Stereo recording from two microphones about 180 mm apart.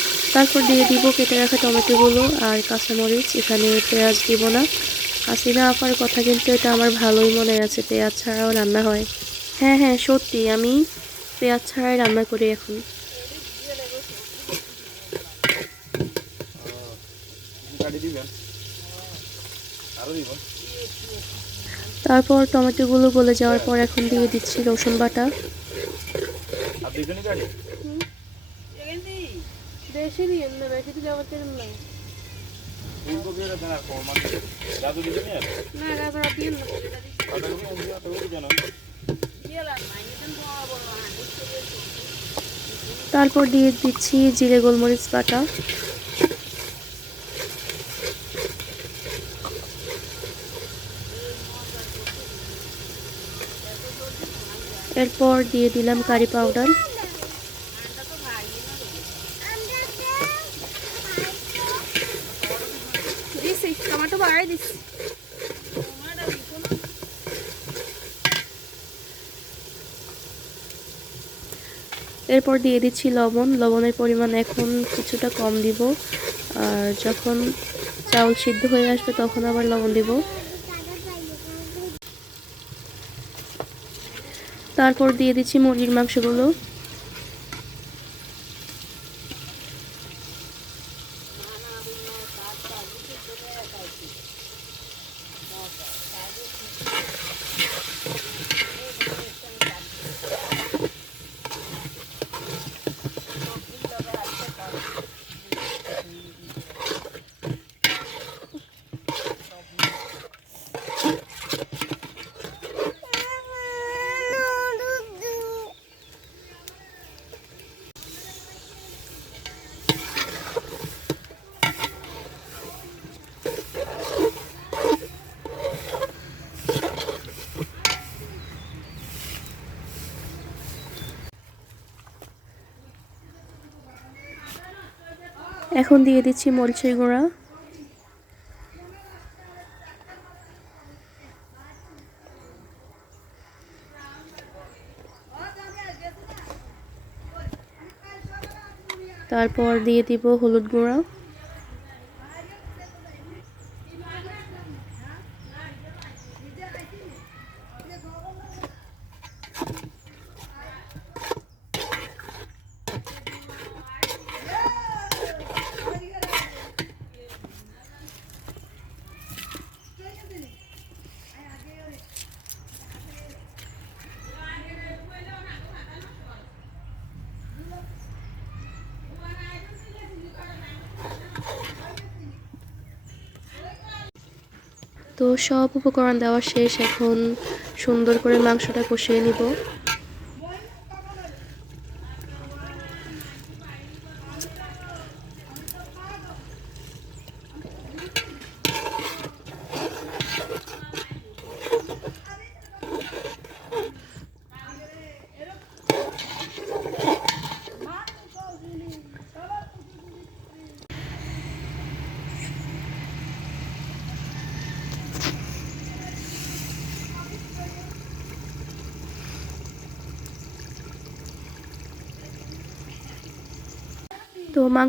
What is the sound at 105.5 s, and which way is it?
Stir, 5° right (ahead or behind).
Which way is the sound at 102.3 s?
5° right (ahead or behind).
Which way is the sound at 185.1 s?
Centre (ahead or behind).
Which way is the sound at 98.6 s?
5° right (ahead or behind).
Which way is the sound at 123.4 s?
Centre (ahead or behind).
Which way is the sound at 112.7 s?
5° right (ahead or behind).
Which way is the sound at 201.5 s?
Centre (ahead or behind).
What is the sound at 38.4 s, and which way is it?
Stir, 10° right (ahead or behind).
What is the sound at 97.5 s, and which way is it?
Frying, 5° right (ahead or behind).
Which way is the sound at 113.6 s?
10° right (ahead or behind).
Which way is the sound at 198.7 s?
5° right (ahead or behind).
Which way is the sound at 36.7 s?
10° right (ahead or behind).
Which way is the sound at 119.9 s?
Centre (ahead or behind).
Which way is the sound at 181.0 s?
10° right (ahead or behind).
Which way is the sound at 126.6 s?
Centre (ahead or behind).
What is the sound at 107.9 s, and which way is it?
Stir, 5° right (ahead or behind).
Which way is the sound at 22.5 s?
Centre (ahead or behind).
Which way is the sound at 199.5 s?
Centre (ahead or behind).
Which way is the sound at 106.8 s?
5° right (ahead or behind).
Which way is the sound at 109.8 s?
5° right (ahead or behind).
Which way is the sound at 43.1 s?
Centre (ahead or behind).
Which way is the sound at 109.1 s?
Centre (ahead or behind).